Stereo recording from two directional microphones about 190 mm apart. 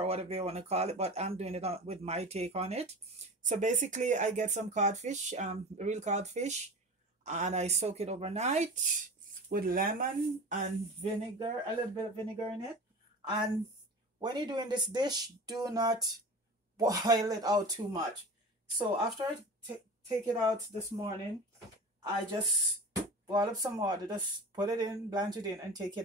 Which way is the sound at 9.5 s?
50° right (ahead or behind).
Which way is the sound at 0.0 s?
35° right (ahead or behind).